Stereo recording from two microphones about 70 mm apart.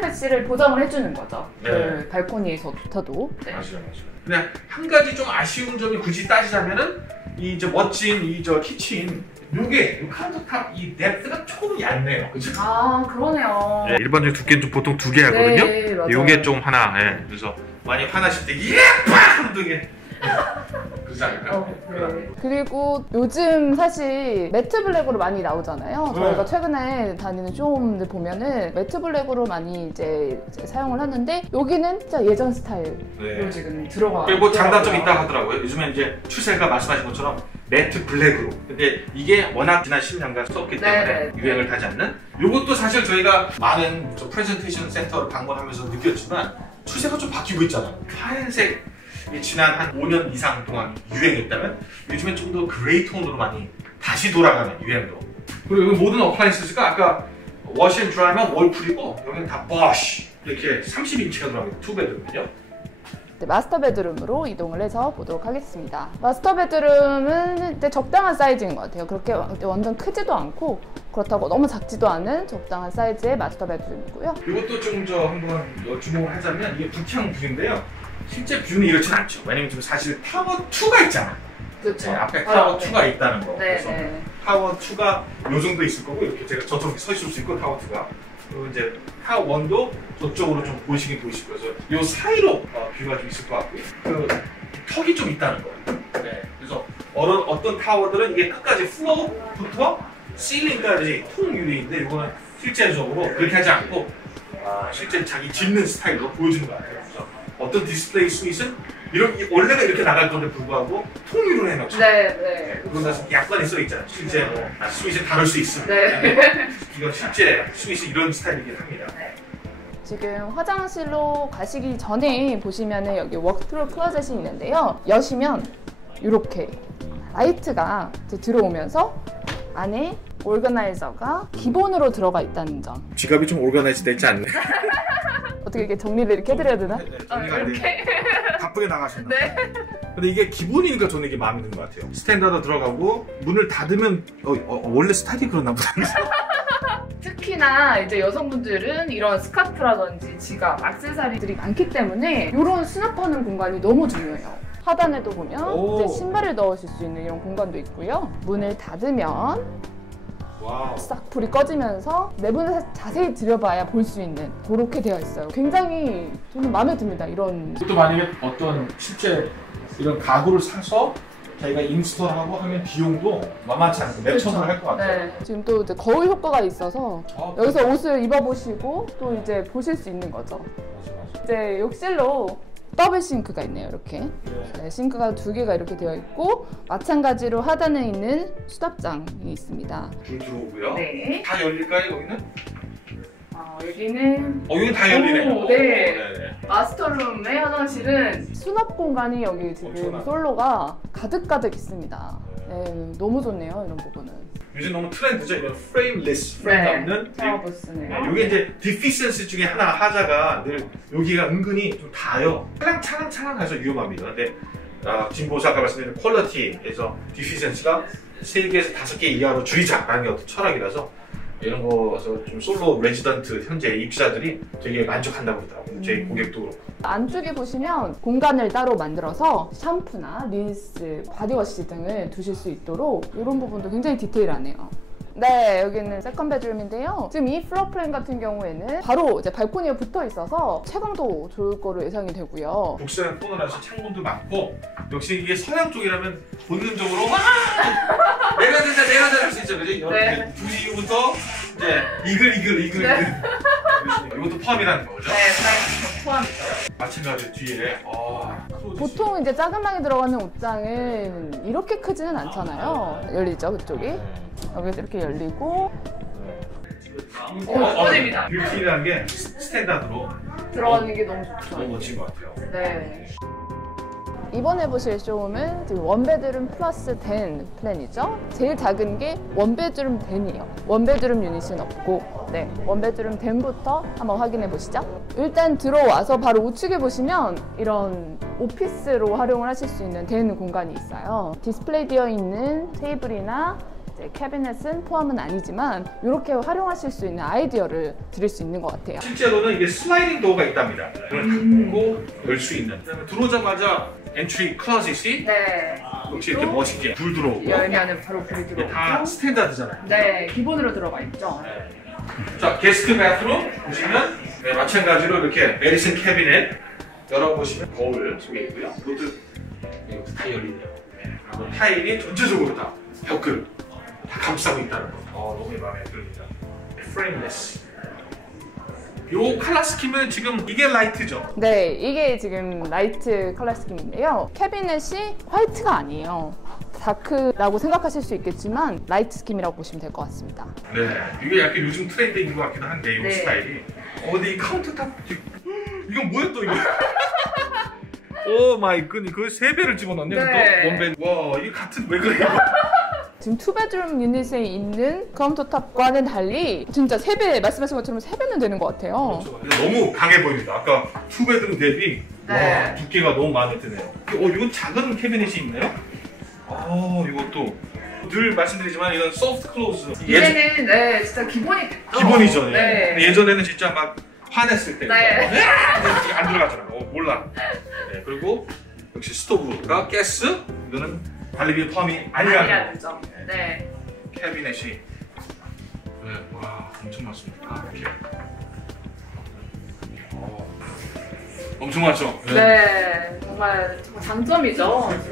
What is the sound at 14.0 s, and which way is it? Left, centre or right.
A man's voice, left.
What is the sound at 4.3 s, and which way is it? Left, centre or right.
A man's voice, centre.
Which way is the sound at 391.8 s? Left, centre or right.
Centre.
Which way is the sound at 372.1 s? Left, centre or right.
Centre.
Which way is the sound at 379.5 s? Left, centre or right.
Centre.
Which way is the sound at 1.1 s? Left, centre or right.
Centre.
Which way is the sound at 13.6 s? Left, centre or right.
Centre.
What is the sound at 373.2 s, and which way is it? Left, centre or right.
A man's voice, centre.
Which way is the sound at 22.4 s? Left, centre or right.
Centre.